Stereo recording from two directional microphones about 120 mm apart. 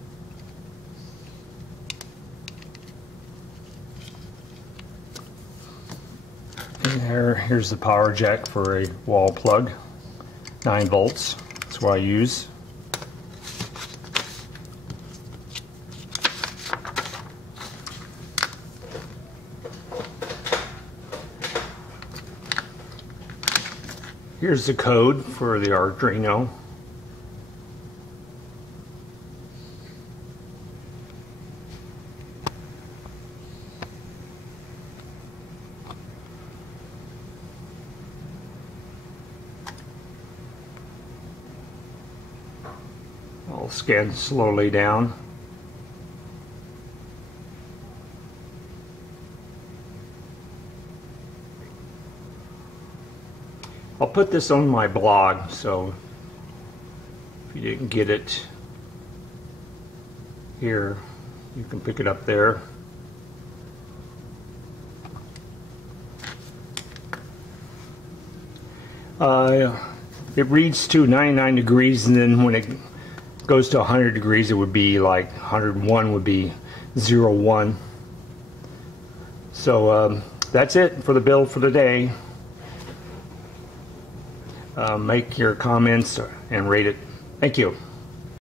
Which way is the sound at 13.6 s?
Centre (ahead or behind).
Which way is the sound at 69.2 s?
25° left (ahead or behind).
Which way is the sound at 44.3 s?
15° left (ahead or behind).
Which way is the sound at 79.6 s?
25° left (ahead or behind).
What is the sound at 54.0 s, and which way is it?
Speech, 20° left (ahead or behind).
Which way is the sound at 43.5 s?
10° left (ahead or behind).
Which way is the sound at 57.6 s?
15° left (ahead or behind).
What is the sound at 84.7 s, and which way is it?
Speech, 25° left (ahead or behind).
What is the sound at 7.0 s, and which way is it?
Speech, 30° left (ahead or behind).